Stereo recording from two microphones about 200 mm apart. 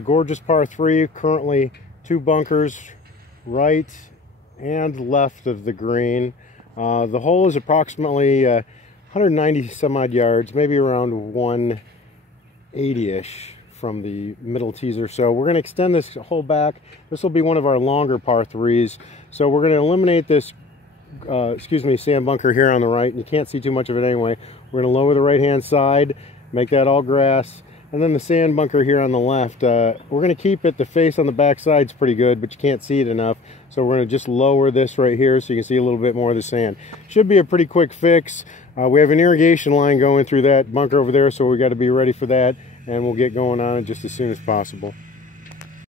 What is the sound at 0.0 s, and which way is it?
Speech, 35° left (ahead or behind).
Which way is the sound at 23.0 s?
30° left (ahead or behind).